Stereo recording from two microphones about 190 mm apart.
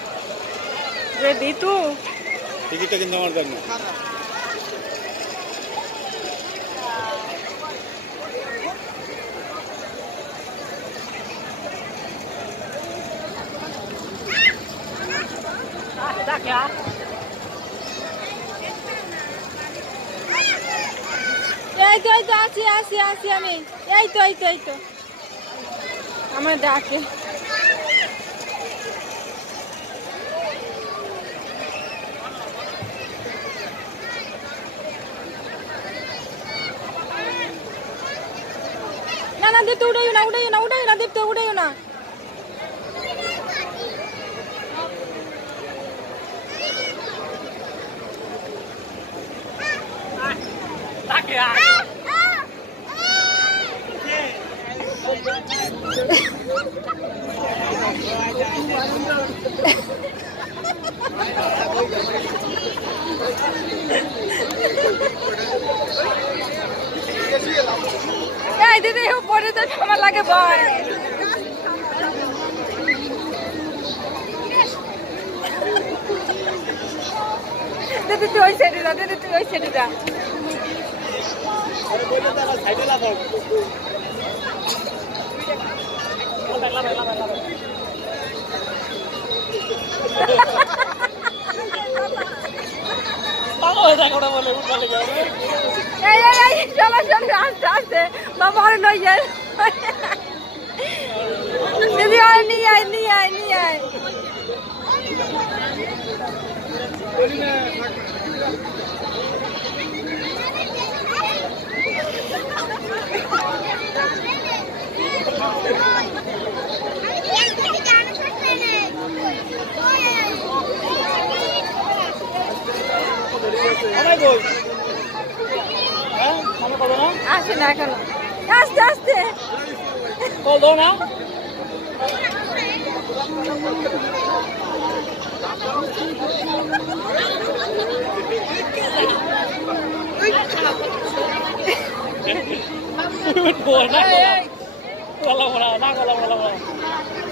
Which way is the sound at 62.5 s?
30° right (ahead or behind).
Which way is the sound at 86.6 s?
25° right (ahead or behind).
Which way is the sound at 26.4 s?
25° right (ahead or behind).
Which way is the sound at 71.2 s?
45° left (ahead or behind).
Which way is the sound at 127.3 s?
10° right (ahead or behind).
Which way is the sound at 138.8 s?
40° left (ahead or behind).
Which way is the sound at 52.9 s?
20° right (ahead or behind).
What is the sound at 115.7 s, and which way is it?
Chatter, 60° right (ahead or behind).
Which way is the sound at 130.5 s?
35° left (ahead or behind).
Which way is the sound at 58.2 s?
35° left (ahead or behind).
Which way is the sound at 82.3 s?
45° left (ahead or behind).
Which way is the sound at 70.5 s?
45° left (ahead or behind).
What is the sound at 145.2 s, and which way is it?
Speech, 40° left (ahead or behind).